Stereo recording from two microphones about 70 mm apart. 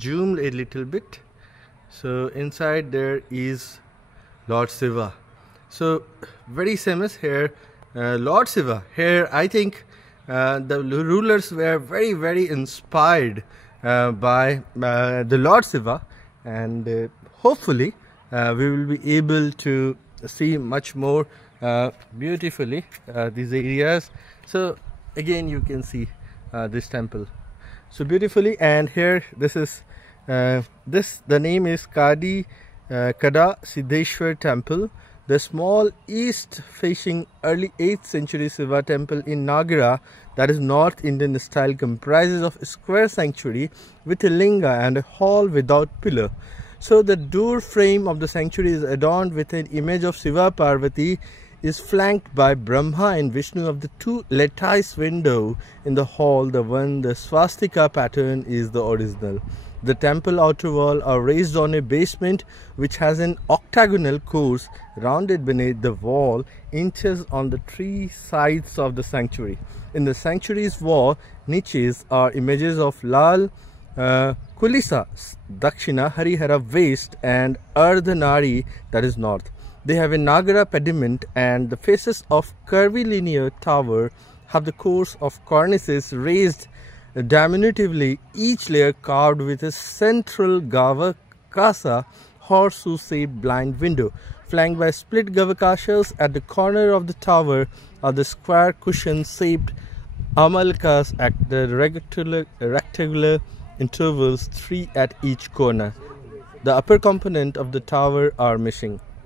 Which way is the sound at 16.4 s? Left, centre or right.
Centre.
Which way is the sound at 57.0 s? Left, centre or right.
Left.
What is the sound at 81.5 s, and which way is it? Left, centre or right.
A man's voice, left.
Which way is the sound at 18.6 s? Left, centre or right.
Left.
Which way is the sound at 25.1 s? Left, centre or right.
Right.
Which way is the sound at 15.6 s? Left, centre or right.
Left.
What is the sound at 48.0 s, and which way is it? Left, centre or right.
Speech, left.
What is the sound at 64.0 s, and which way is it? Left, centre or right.
Speech, left.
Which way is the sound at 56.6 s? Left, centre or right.
Left.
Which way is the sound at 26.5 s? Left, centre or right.
Centre.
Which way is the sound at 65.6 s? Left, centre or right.
Left.